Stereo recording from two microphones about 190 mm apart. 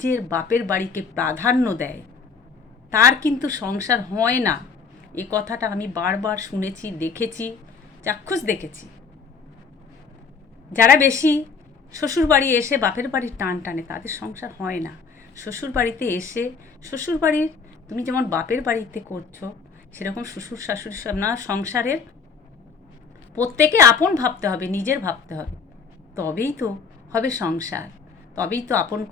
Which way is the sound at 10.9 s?
15° right (ahead or behind).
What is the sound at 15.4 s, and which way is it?
Speech, 15° right (ahead or behind).